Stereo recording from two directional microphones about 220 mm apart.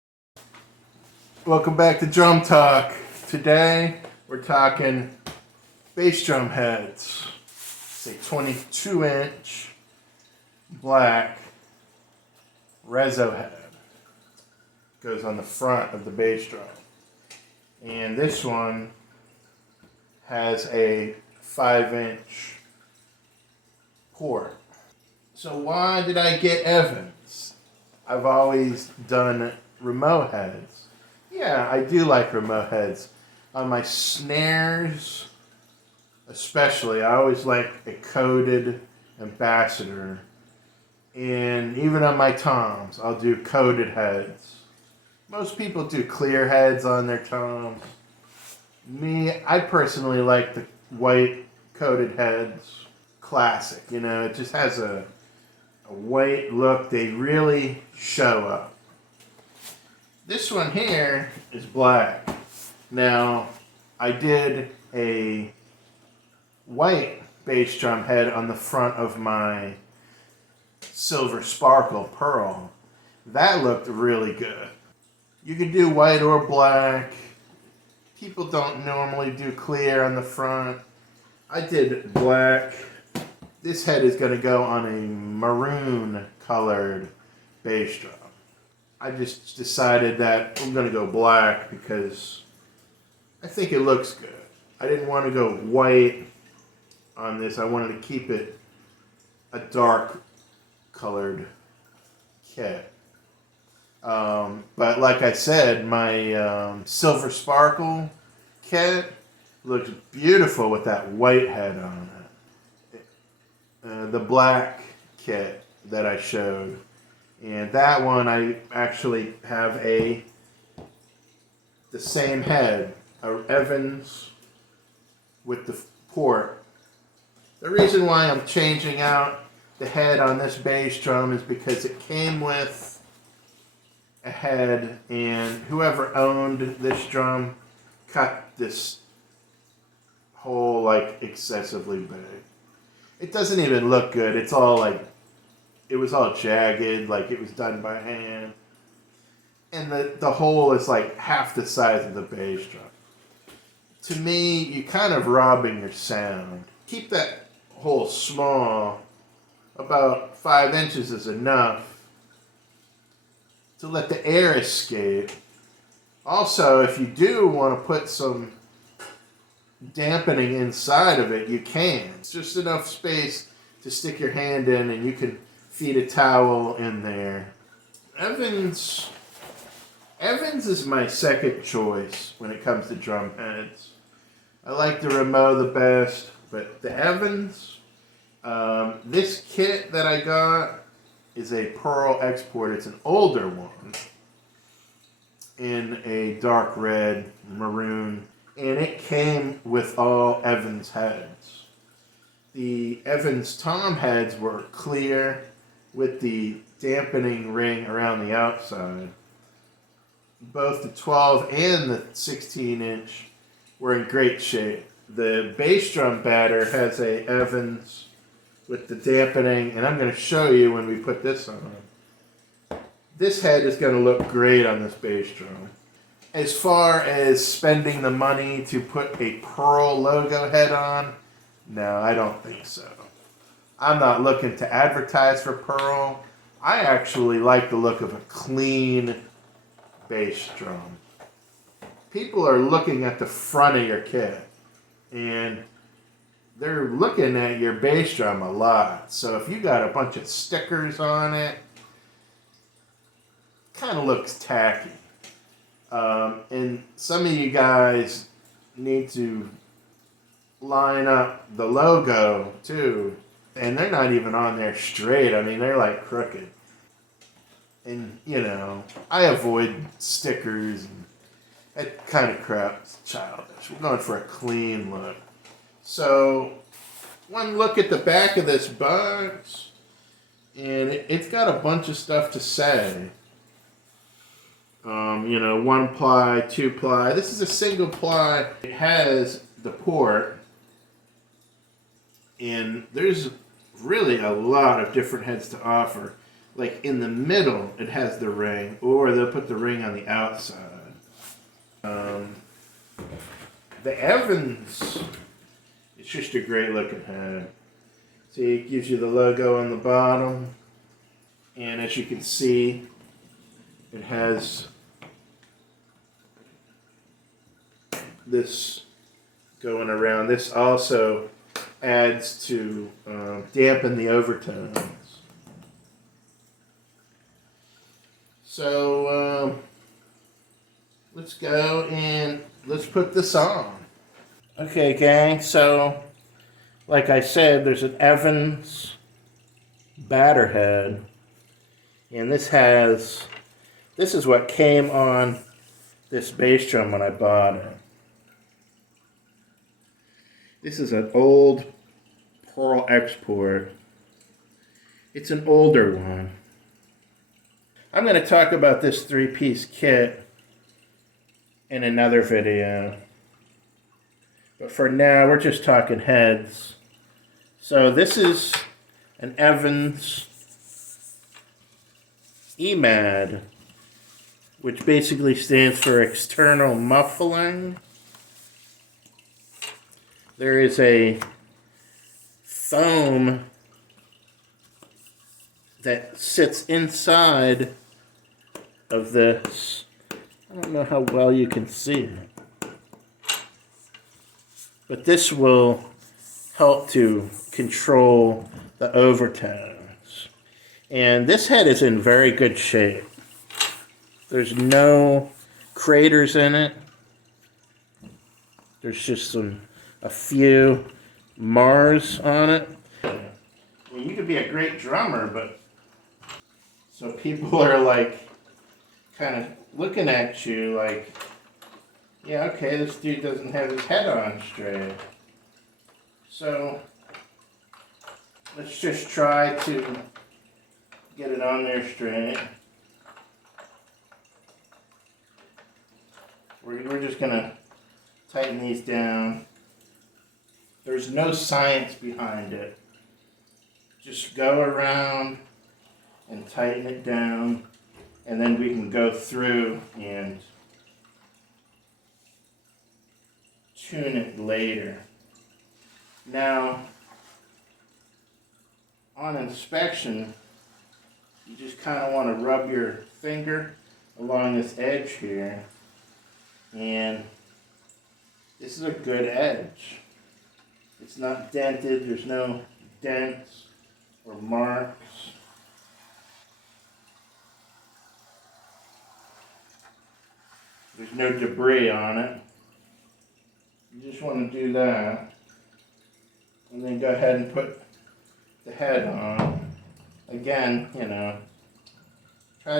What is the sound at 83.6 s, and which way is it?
A man's voice, 15° left (ahead or behind).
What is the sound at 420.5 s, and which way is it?
Speech, 25° left (ahead or behind).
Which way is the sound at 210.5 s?
15° left (ahead or behind).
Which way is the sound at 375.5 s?
35° left (ahead or behind).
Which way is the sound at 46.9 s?
15° left (ahead or behind).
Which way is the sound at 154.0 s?
20° left (ahead or behind).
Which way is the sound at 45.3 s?
15° left (ahead or behind).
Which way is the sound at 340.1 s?
25° left (ahead or behind).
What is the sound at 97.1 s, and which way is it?
Speech, 15° left (ahead or behind).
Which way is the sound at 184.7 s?
15° left (ahead or behind).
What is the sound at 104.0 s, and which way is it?
Speech, 15° left (ahead or behind).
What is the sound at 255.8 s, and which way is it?
Speech, 15° left (ahead or behind).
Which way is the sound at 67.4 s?
15° left (ahead or behind).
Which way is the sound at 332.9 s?
15° left (ahead or behind).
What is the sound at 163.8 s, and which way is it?
Speech, 15° left (ahead or behind).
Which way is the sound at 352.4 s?
40° left (ahead or behind).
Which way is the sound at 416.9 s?
25° left (ahead or behind).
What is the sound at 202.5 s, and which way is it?
Speech, 15° left (ahead or behind).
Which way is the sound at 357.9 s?
30° left (ahead or behind).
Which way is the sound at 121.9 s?
20° left (ahead or behind).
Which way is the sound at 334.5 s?
25° left (ahead or behind).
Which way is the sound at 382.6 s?
35° left (ahead or behind).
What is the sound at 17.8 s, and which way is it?
Speech, 15° left (ahead or behind).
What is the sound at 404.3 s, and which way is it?
Speech, 25° left (ahead or behind).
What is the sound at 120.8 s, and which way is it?
Bathtub, 5° left (ahead or behind).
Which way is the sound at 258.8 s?
15° left (ahead or behind).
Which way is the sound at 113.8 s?
15° left (ahead or behind).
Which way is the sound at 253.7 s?
15° left (ahead or behind).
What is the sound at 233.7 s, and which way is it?
Speech, 15° left (ahead or behind).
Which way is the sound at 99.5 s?
15° left (ahead or behind).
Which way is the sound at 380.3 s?
35° left (ahead or behind).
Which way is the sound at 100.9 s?
15° left (ahead or behind).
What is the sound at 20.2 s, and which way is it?
Speech, 15° left (ahead or behind).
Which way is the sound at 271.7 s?
15° left (ahead or behind).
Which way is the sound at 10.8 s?
15° left (ahead or behind).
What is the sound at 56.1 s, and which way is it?
Speech, 15° left (ahead or behind).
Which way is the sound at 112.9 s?
15° left (ahead or behind).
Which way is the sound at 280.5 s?
25° left (ahead or behind).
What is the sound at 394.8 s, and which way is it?
Speech, 30° left (ahead or behind).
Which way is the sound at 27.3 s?
20° left (ahead or behind).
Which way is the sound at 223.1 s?
15° left (ahead or behind).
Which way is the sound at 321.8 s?
20° left (ahead or behind).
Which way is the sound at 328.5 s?
20° left (ahead or behind).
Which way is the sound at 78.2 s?
15° left (ahead or behind).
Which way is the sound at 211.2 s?
15° left (ahead or behind).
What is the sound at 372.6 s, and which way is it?
Speech, 35° left (ahead or behind).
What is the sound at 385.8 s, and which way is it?
Speech, 35° left (ahead or behind).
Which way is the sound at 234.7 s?
15° left (ahead or behind).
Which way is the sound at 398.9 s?
25° left (ahead or behind).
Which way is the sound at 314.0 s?
25° left (ahead or behind).